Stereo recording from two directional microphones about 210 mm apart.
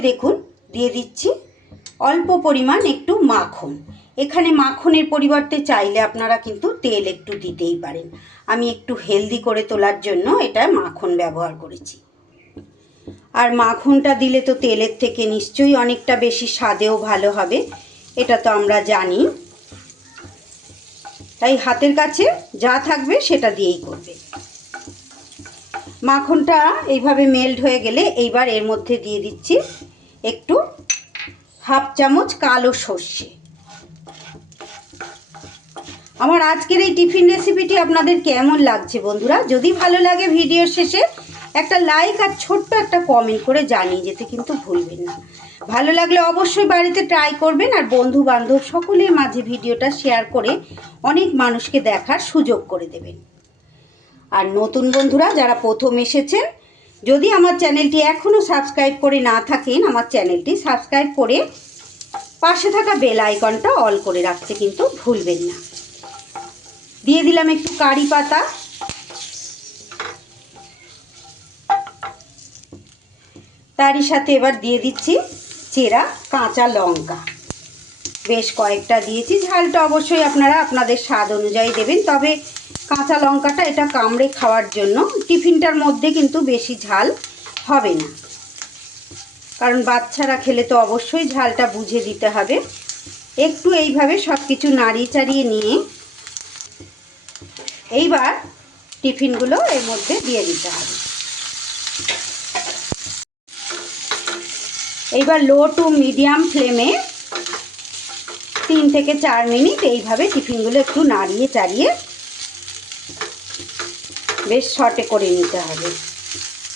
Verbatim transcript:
দেখুন দিয়ে দিচ্ছি অল্প পরিমাণ একটু মাখন। এখানে মাখনের পরিবর্তে চাইলে আপনারা কিন্তু তেল একটু দিতেই পারেন। আমি একটু হেলদি করে তোলার জন্য এটা মাখন ব্যবহার করেছি। আর মাখনটা দিলে তো তেলের থেকে নিশ্চয়ই অনেকটা বেশি স্বাদেও ভালো হবে, এটা তো আমরা জানি। তাই হাতের কাছে যা থাকবে সেটা দিয়েই করবে। মাখনটা এইভাবে মেল্ট হয়ে গেলে এইবার এর মধ্যে দিয়ে দিচ্ছি একটু হাফ চামচ কালো সর্ষে। আমার আজকের এই টিফিন রেসিপিটি আপনাদের কেমন লাগছে বন্ধুরা? যদি ভালো লাগে ভিডিওর শেষে একটা লাইক আর ছোট্ট একটা কমেন্ট করে জানিয়ে যেতে কিন্তু ভুলবেন না। ভালো লাগলে অবশ্যই বাড়িতে ট্রাই করবেন আর বন্ধু বান্ধব সকলের মাঝে ভিডিওটা শেয়ার করে অনেক মানুষকে দেখার সুযোগ করে দেবেন। আর নতুন বন্ধুরা যারা প্রথম এসেছেন, যদি আমার চ্যানেলটি এখনও সাবস্ক্রাইব করে না থাকেন, আমার চ্যানেলটি সাবস্ক্রাইব করে পাশে থাকা বেল আইকনটা অল করে রাখতে কিন্তু ভুলবেন না। দিয়ে দিলাম একটু কারি পাতা, তারই সাথে এবার দিয়ে দিচ্ছি চেরা কাঁচা লঙ্কা, বেশ কয়েকটা দিয়েছি। ঝালটা অবশ্যই আপনারা আপনাদের স্বাদ অনুযায়ী দেবেন, তবে কাঁচা লঙ্কাটা এটা কামড়ে খাওয়ার জন্য, টিফিনটার মধ্যে কিন্তু বেশি ঝাল হবে না, কারণ বাচ্চারা খেলে তো অবশ্যই ঝালটা বুঝে দিতে হবে। একটু এইভাবে সব কিছু নাড়িয়ে চাড়িয়ে নিয়ে এইবার টিফিনগুলো এর মধ্যে দিয়ে দিতে হবে। এইবার লো টু মিডিয়াম ফ্লেমে তিন থেকে চার মিনিট এইভাবে টিফিনগুলো একটু নাড়িয়ে চাড়িয়ে বেশ সটে করে নিতে হবে।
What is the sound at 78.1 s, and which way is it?
A woman's voice, 5° left (ahead or behind).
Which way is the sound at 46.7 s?
10° left (ahead or behind).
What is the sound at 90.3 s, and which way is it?
A woman's voice, 10° left (ahead or behind).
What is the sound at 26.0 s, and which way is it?
A woman's voice, 15° left (ahead or behind).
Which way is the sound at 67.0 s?
5° left (ahead or behind).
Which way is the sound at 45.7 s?
10° left (ahead or behind).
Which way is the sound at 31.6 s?
15° left (ahead or behind).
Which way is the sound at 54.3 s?
15° left (ahead or behind).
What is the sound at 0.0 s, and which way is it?
A woman's voice, 10° left (ahead or behind).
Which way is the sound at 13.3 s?
10° left (ahead or behind).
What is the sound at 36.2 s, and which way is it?
A woman's voice, 10° left (ahead or behind).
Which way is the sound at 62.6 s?
5° left (ahead or behind).